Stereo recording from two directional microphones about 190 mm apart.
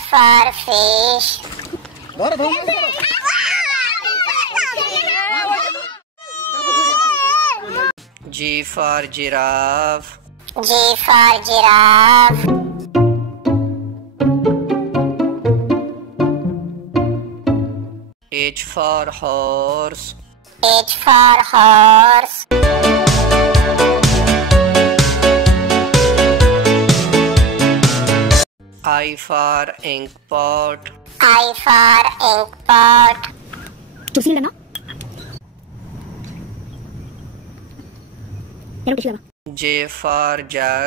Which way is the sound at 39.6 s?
55° right (ahead or behind).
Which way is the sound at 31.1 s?
30° right (ahead or behind).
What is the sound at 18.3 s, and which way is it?
Mantra, 50° right (ahead or behind).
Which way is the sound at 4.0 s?
25° left (ahead or behind).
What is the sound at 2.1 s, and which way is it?
A child's voice, 25° left (ahead or behind).